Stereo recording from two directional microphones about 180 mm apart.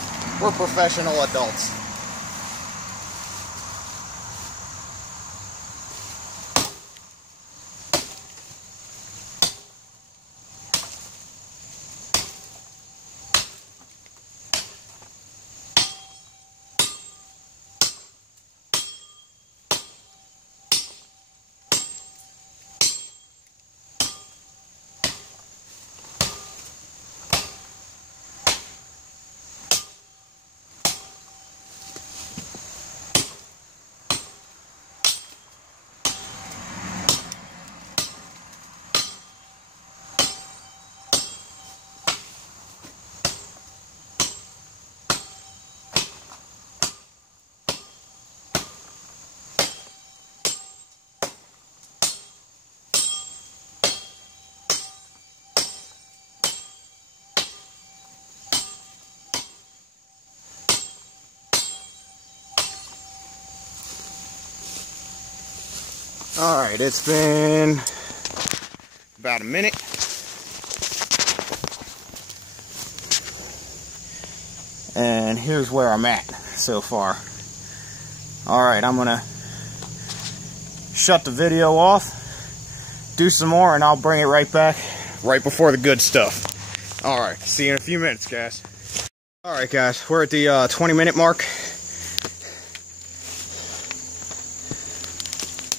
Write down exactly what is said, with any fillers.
We're professional adults. Alright, it's been about a minute. And here's where I'm at so far. Alright, I'm gonna shut the video off, do some more, and I'll bring it right back right before the good stuff. Alright, see you in a few minutes, guys. Alright, guys, we're at the uh, twenty minute mark.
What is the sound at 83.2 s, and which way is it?
Speech, 20° right (ahead or behind).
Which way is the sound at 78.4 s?
15° right (ahead or behind).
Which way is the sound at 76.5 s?
10° right (ahead or behind).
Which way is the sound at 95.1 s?
Centre (ahead or behind).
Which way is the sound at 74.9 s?
15° right (ahead or behind).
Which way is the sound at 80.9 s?
15° right (ahead or behind).